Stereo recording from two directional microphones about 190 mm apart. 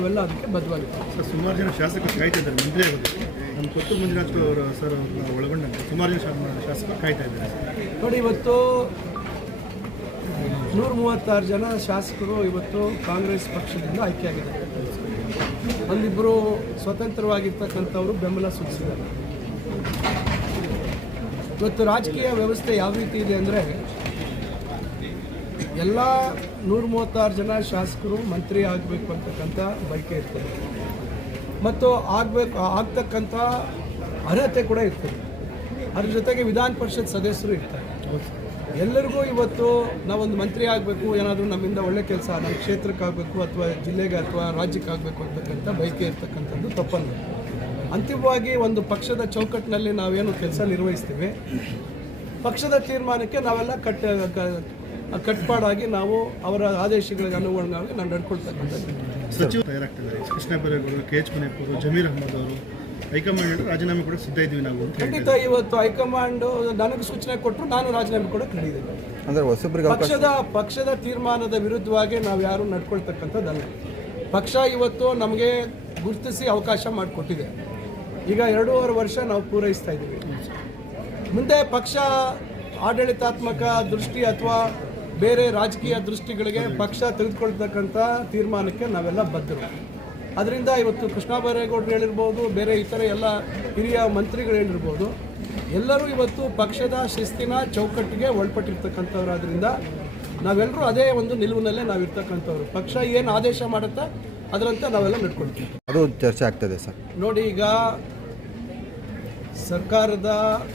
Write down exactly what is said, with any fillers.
ಇವೆಲ್ಲ ಅದಕ್ಕೆ ಬದ್ಧವಾಗಿದೆ. ಸರ್ ಸುಮಾರು ಜನ ಶಾಸಕರು ಕಾಯ್ತಾ ಇದ್ದಾರೆ ಮಂತ್ರಿ ಆಗೋದು. ನಮ್ಮ ಕೊತ್ತೂರು ಮಂಜುನಾಥ್ ಅವರು ಸರ್ ಒಳಗೊಂಡಂತೆ ಸುಮಾರು ಜನ ಶಾಸಕರು ಕಾಯ್ತಾ ಇದ್ದಾರೆ. ನೋಡಿ, ಇವತ್ತು ನೂರ ಮೂವತ್ತಾರು ಜನ ಶಾಸಕರು ಇವತ್ತು ಕಾಂಗ್ರೆಸ್ ಪಕ್ಷದಿಂದ ಆಯ್ಕೆಯಾಗಿದ್ದಾರೆ. ಒಂದಿಬ್ಬರು ಸ್ವತಂತ್ರವಾಗಿರ್ತಕ್ಕಂಥವರು ಬೆಂಬಲ ಸೂಚಿಸಿದ್ದಾರೆ. ಇವತ್ತು ರಾಜಕೀಯ ವ್ಯವಸ್ಥೆ ಯಾವ ರೀತಿ ಇದೆ ಅಂದರೆ, ಎಲ್ಲ ನೂರ ಮೂವತ್ತಾರು ಜನ ಶಾಸಕರು ಮಂತ್ರಿ ಆಗಬೇಕು ಅಂತಕ್ಕಂಥ ಬಯಕೆ ಇರ್ತದೆ ಮತ್ತು ಆಗಬೇಕು ಆಗ್ತಕ್ಕಂಥ ಅರ್ಹತೆ ಕೂಡ ಇರ್ತದೆ. ಅದ್ರ ಜೊತೆಗೆ ವಿಧಾನ ಪರಿಷತ್ ಸದಸ್ಯರು ಇರ್ತಾರೆ. ಎಲ್ಲರಿಗೂ ಇವತ್ತು ನಾವೊಂದು ಮಂತ್ರಿ ಆಗಬೇಕು, ಏನಾದರೂ ನಮ್ಮಿಂದ ಒಳ್ಳೆ ಕೆಲಸ ನಮ್ಮ ಕ್ಷೇತ್ರಕ್ಕಾಗಬೇಕು ಅಥವಾ ಜಿಲ್ಲೆಗೆ ಅಥವಾ ರಾಜ್ಯಕ್ಕಾಗಬೇಕು ಅಂತಕ್ಕಂಥ ಬಯಕೆ ಇರ್ತಕ್ಕಂಥದ್ದು ತಪ್ಪಲ್ಲ. ಅಂತಿಮವಾಗಿ ಒಂದು ಪಕ್ಷದ ಚೌಕಟ್ಟಿನಲ್ಲಿ ನಾವೇನು ಕೆಲಸ ನಿರ್ವಹಿಸ್ತೀವಿ, ಪಕ್ಷದ ತೀರ್ಮಾನಕ್ಕೆ ನಾವೆಲ್ಲ ಕಟ್ ಕಟ್ಪಾಡಾಗಿ ನಾವು ಅವರ ಆದೇಶಗಳಿಗೆ ಅನುಗುಣವಾಗಿ ನಾವು ನಡ್ಕೊಳ್ತಕ್ಕಂಥದ್ದು. ಸಚಿವರು ತಯಾರಾಗ್ತಿದ್ದಾರೆ. ಕೃಷ್ಣ ಬೈರೇಗೌಡರು, ಕೆ ಎಚ್ ಮುನಿಯಪ್ಪರು, ಜಮೀರ್ ಅಹಮದ್ ಅವರು ಹೈಕಮಾಂಡ್ ರಾಜೀನಾಮೆ ಕೂಡ ಸಿದ್ಧ ಇದ್ದೀವಿ ನಾವು ಅಂತ ಖಂಡಿತ. ಇವತ್ತು ಹೈಕಮಾಂಡ್ ನನಗೆ ಸೂಚನೆ ಕೊಟ್ಟರು, ನಾನು ರಾಜೀನಾಮೆ ಕೂಡ ಕರೆದಿದ್ದೇನೆ. ಅಂದರೆ ಹೊಸಬ್ರಿಗೆ ಪಕ್ಷದ ಪಕ್ಷದ ತೀರ್ಮಾನದ ವಿರುದ್ಧವಾಗಿ ನಾವು ಯಾರು ನಡ್ಕೊಳ್ತಕ್ಕಂಥದ್ದಲ್ಲ. ಪಕ್ಷ ಇವತ್ತು ನಮಗೆ ಗುರುತಿಸಿ ಅವಕಾಶ ಮಾಡಿಕೊಟ್ಟಿದೆ. ಈಗ ಎರಡೂವರೆ ವರ್ಷ ನಾವು ಪೂರೈಸ್ತಾ ಇದ್ದೀವಿ. ಮುಂದೆ ಪಕ್ಷ ಆಡಳಿತಾತ್ಮಕ ದೃಷ್ಟಿ ಅಥವಾ ಬೇರೆ ರಾಜಕೀಯ ದೃಷ್ಟಿಗಳಿಗೆ ಪಕ್ಷ ತೆಗೆದುಕೊಳ್ತಕ್ಕಂಥ ತೀರ್ಮಾನಕ್ಕೆ ನಾವೆಲ್ಲ ಬದ್ಧರು. ಅದರಿಂದ ಇವತ್ತು ಕೃಷ್ಣ ಬೈರೇಗೌಡರು ಹೇಳಿರ್ಬೋದು, ಬೇರೆ ಇತರ ಎಲ್ಲ ಹಿರಿಯ ಮಂತ್ರಿಗಳು ಹೇಳಿರ್ಬೋದು, ಎಲ್ಲರೂ ಇವತ್ತು ಪಕ್ಷದ ಶಿಸ್ತಿನ ಚೌಕಟ್ಟಿಗೆ ಒಳಪಟ್ಟಿರ್ತಕ್ಕಂಥವ್ರಾದ್ರಿಂದ ನಾವೆಲ್ಲರೂ ಅದೇ ಒಂದು ನಿಲುವಿನಲ್ಲೇ ನಾವು ಇರ್ತಕ್ಕಂಥವ್ರು. ಪಕ್ಷ ಏನು ಆದೇಶ ಮಾಡುತ್ತಾ ಅದರಂತೆ ನಾವೆಲ್ಲ ನಡ್ಕೊಳ್ತೀವಿ. ಅದು ಚರ್ಚೆ ಆಗ್ತದೆ ಸರ್. ನೋಡಿ, ಈಗ ಸರ್ಕಾರದ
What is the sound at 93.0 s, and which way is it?
Speech, 30° left (ahead or behind).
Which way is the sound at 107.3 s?
30° left (ahead or behind).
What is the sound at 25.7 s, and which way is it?
A man's voice, 25° left (ahead or behind).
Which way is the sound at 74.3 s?
30° left (ahead or behind).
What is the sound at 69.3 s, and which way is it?
Speech, 10° right (ahead or behind).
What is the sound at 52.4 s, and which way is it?
A man's voice, 35° left (ahead or behind).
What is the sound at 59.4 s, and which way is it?
Speech, 90° left.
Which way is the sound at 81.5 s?
30° left (ahead or behind).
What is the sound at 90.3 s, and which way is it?
A man's voice, 30° left (ahead or behind).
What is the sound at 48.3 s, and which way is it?
A man's voice, 30° left (ahead or behind).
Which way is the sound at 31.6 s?
30° left (ahead or behind).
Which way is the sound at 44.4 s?
30° left (ahead or behind).